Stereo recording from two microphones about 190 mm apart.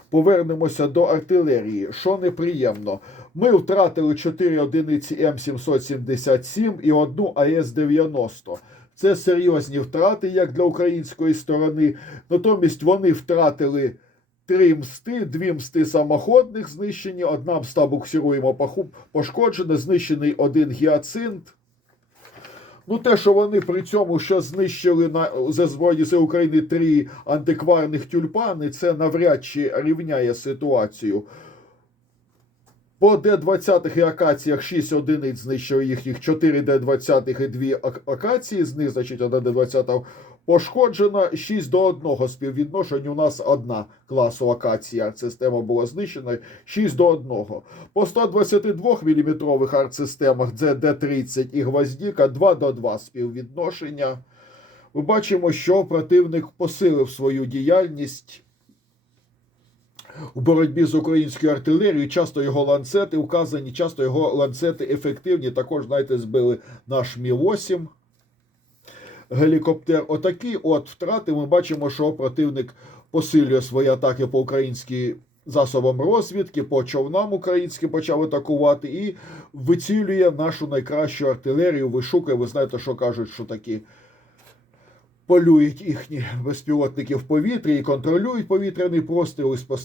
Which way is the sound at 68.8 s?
40° left (ahead or behind).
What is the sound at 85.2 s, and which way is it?
Speech, 35° left (ahead or behind).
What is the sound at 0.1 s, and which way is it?
Speech, 35° left (ahead or behind).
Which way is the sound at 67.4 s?
35° left (ahead or behind).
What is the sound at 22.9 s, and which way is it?
Speech, 30° left (ahead or behind).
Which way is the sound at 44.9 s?
45° left (ahead or behind).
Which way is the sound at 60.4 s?
35° left (ahead or behind).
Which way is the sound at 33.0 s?
40° left (ahead or behind).